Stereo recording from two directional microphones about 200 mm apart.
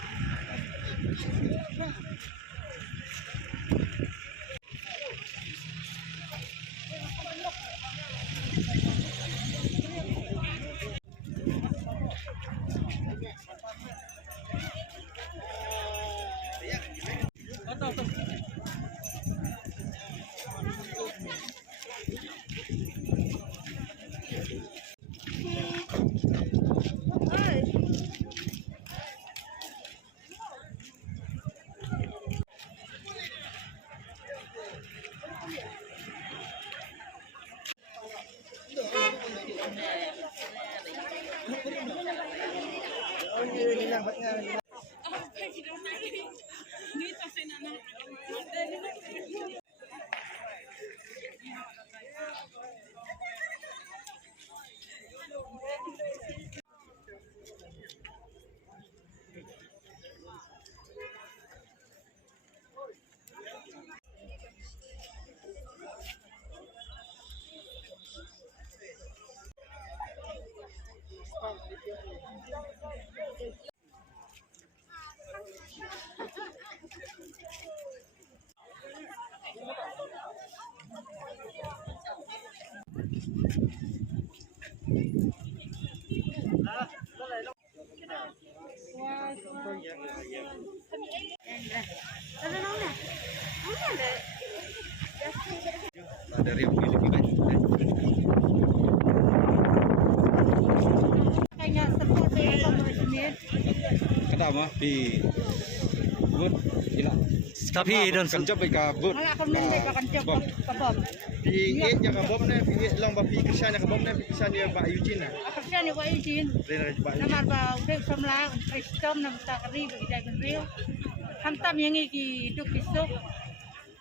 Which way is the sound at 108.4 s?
40° left (ahead or behind).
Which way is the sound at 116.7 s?
55° left (ahead or behind).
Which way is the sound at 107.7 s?
Centre (ahead or behind).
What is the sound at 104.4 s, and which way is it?
Speech, 50° left (ahead or behind).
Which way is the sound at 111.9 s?
60° left (ahead or behind).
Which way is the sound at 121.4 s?
10° left (ahead or behind).